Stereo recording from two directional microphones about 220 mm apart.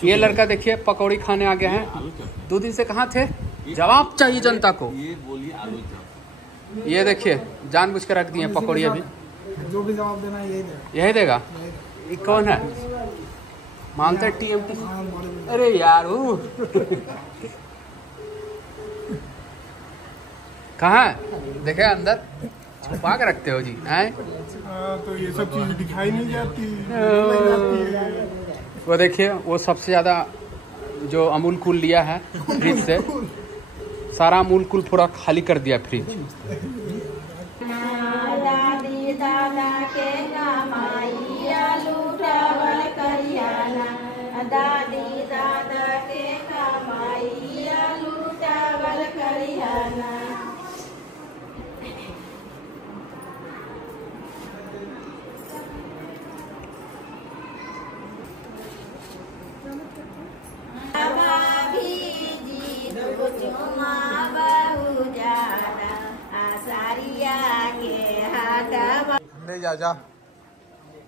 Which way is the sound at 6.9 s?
5° left (ahead or behind).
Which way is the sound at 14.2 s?
15° left (ahead or behind).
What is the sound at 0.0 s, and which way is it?
Speech, 5° left (ahead or behind).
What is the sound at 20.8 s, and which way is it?
A man's voice, 5° left (ahead or behind).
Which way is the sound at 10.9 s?
5° left (ahead or behind).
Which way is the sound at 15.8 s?
20° left (ahead or behind).